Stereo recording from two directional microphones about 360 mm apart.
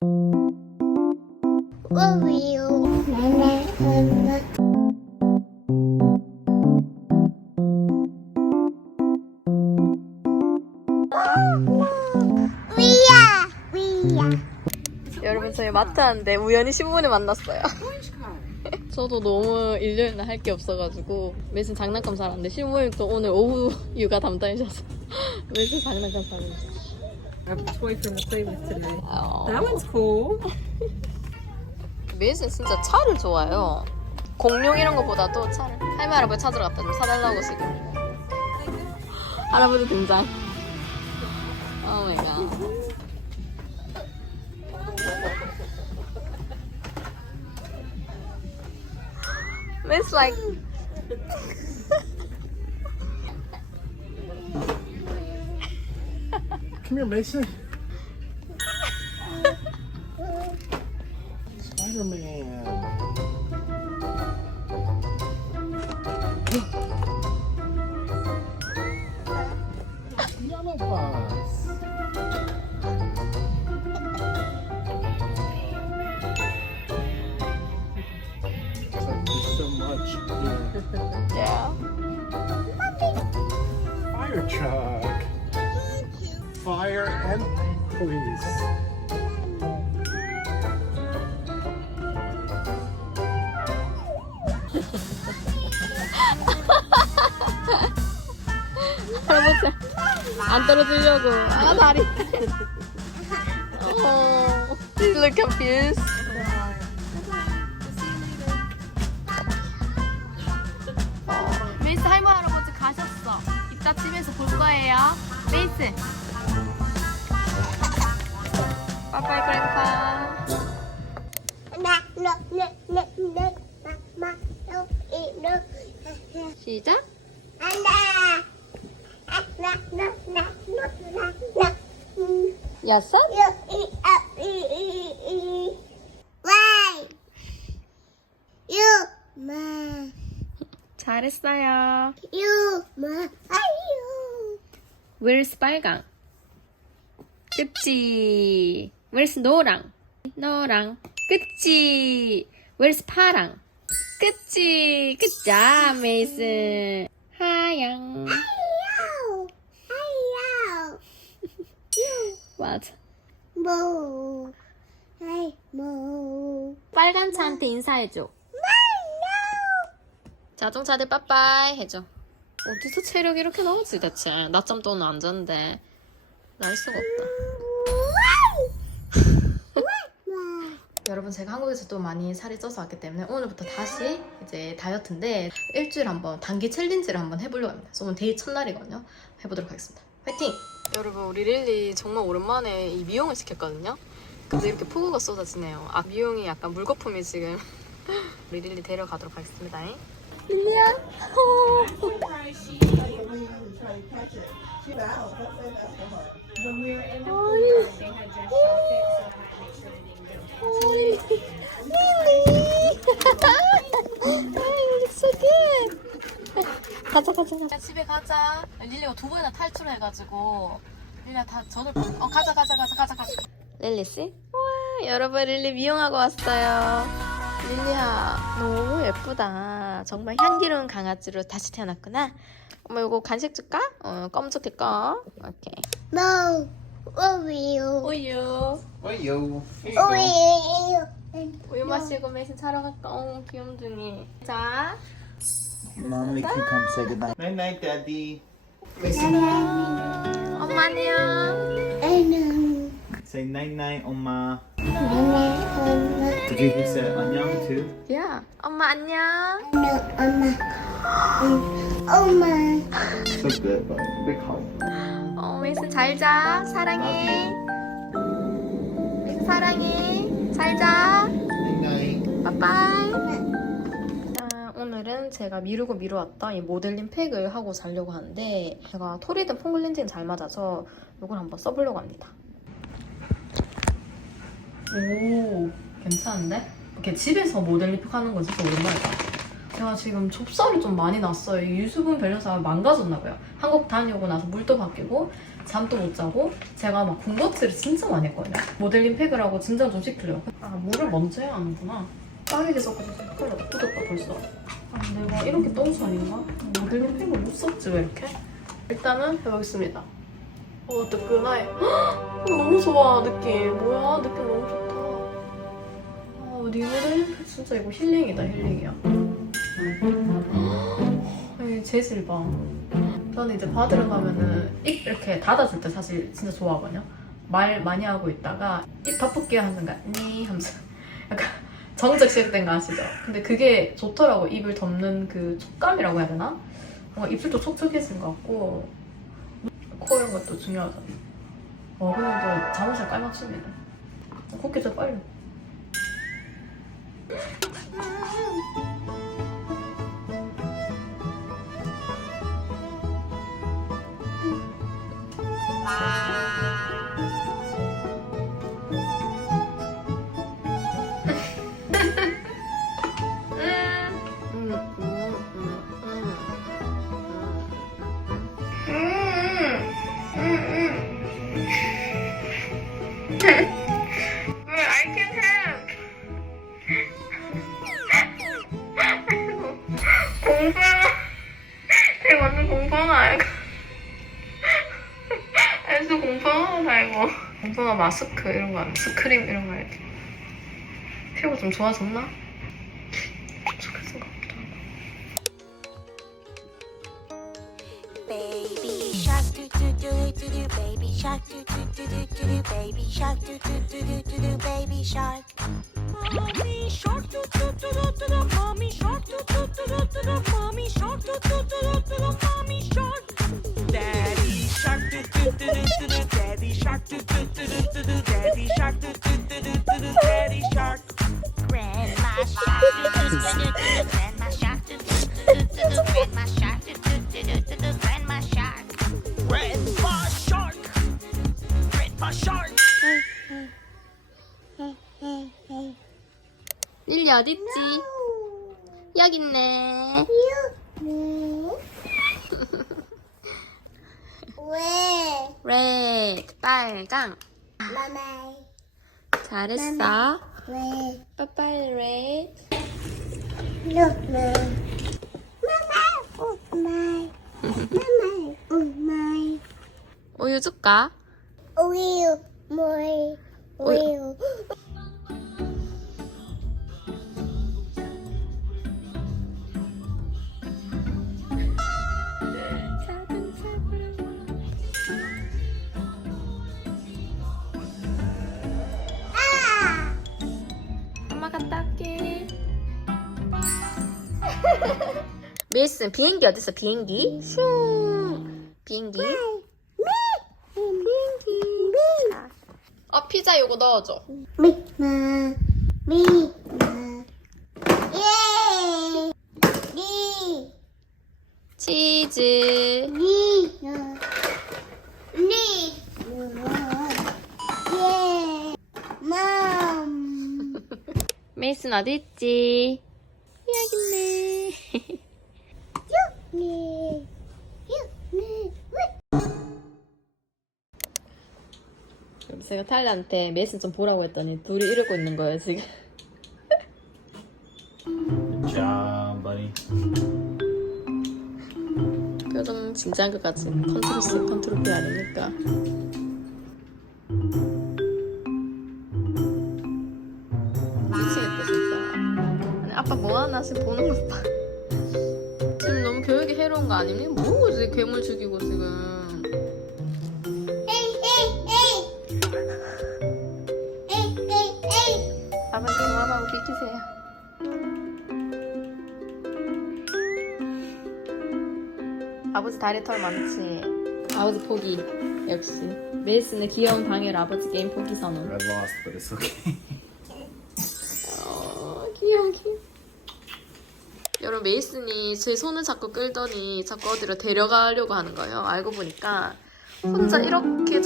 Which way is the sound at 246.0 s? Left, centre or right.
Centre.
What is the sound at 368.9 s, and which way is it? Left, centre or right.
Music, centre.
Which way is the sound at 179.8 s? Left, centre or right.
Centre.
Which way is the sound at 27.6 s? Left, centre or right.
Centre.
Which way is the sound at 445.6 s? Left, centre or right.
Centre.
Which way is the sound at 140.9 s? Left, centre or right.
Right.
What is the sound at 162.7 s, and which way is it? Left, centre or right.
A woman's voice, right.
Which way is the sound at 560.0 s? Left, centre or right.
Centre.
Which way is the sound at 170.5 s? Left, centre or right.
Centre.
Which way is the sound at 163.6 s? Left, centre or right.
Centre.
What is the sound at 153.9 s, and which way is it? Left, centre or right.
Music, centre.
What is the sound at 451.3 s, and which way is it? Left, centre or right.
A woman's voice, centre.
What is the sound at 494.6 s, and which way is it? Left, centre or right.
A child's voice, centre.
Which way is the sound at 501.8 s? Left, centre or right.
Centre.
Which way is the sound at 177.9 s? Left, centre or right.
Centre.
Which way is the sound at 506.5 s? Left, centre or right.
Centre.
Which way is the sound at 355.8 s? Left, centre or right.
Centre.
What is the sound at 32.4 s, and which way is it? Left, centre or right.
Speech, centre.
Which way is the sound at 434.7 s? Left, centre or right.
Centre.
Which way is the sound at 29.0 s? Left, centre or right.
Centre.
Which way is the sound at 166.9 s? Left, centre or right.
Centre.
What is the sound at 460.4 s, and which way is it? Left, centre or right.
Speech, centre.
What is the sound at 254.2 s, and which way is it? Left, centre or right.
A woman's voice, centre.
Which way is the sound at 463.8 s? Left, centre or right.
Centre.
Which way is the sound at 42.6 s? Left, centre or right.
Centre.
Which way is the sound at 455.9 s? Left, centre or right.
Centre.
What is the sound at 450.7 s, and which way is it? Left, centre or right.
Child singing, centre.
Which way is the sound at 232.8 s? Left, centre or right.
Centre.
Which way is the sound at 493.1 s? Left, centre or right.
Right.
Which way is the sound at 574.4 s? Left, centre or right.
Centre.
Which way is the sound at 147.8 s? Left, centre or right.
Right.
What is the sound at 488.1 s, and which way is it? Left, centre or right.
Music, centre.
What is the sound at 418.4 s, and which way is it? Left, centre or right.
Music, centre.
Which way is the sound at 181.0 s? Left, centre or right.
Centre.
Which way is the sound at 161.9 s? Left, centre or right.
Centre.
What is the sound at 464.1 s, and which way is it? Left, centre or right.
Child singing, centre.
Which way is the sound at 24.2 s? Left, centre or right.
Centre.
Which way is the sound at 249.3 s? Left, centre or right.
Centre.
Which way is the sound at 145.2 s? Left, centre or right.
Right.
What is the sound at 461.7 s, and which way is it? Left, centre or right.
Child singing, centre.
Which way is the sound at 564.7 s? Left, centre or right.
Centre.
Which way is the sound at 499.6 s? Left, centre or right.
Centre.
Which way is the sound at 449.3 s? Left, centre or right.
Centre.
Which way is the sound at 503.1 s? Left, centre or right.
Centre.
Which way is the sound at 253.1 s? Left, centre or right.
Centre.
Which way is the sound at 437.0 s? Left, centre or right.
Centre.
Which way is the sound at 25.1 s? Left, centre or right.
Centre.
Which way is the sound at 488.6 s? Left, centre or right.
Centre.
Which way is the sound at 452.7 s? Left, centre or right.
Centre.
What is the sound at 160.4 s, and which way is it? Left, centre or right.
Babbling, centre.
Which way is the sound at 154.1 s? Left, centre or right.
Right.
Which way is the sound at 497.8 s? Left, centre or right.
Centre.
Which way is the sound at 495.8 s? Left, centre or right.
Centre.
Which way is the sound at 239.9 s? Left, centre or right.
Centre.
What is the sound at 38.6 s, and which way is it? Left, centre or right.
Music, centre.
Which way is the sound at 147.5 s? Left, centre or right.
Centre.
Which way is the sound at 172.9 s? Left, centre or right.
Right.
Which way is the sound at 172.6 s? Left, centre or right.
Centre.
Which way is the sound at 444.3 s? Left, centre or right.
Centre.